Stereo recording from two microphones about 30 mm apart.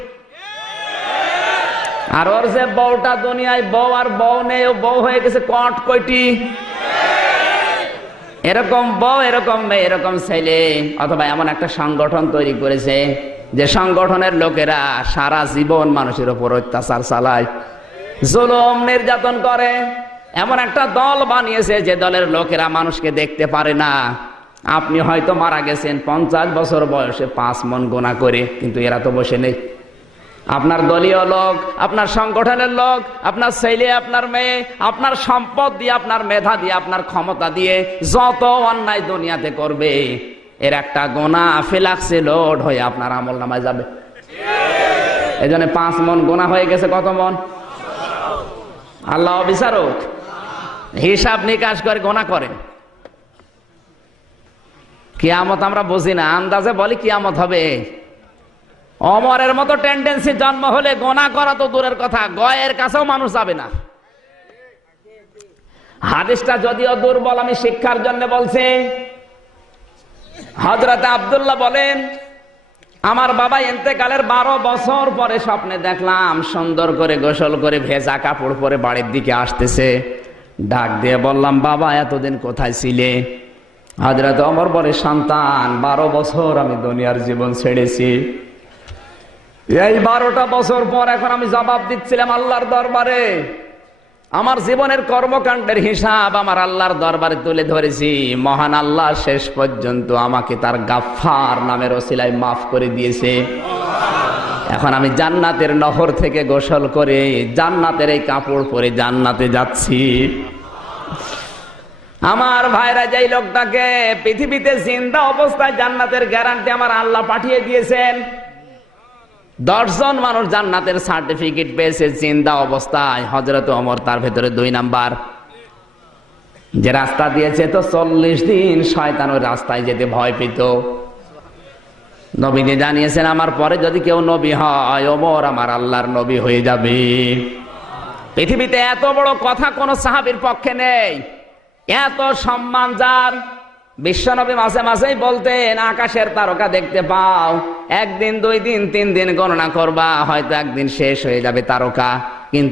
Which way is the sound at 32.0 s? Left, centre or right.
Left.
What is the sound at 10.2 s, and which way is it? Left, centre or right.
A man's voice, left.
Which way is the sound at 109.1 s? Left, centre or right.
Left.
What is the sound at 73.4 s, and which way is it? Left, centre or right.
A man's voice, left.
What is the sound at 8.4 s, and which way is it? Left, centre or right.
A man's voice, left.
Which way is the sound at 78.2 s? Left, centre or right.
Centre.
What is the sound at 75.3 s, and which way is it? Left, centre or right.
A man's voice, left.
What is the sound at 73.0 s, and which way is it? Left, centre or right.
A man's voice, left.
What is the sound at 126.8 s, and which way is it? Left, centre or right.
A man's voice, left.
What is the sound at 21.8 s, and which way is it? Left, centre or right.
A man's voice, left.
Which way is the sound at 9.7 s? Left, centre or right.
Left.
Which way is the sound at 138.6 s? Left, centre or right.
Left.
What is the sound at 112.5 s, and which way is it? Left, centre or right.
A man's voice, left.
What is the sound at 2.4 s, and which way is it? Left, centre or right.
A man's voice, left.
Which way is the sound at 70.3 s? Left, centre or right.
Left.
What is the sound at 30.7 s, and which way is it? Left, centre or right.
A man's voice, left.